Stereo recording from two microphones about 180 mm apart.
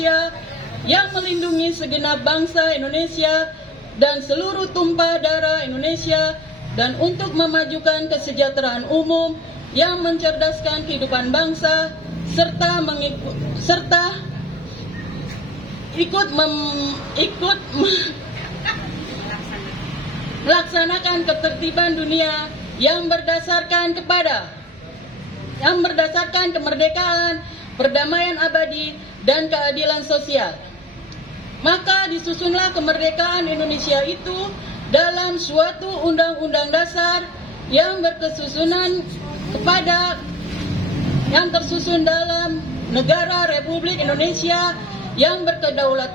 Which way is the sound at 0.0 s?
30° left (ahead or behind).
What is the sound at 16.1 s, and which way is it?
A man's voice, 35° left (ahead or behind).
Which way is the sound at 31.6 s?
35° left (ahead or behind).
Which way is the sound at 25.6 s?
30° left (ahead or behind).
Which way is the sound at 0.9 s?
30° left (ahead or behind).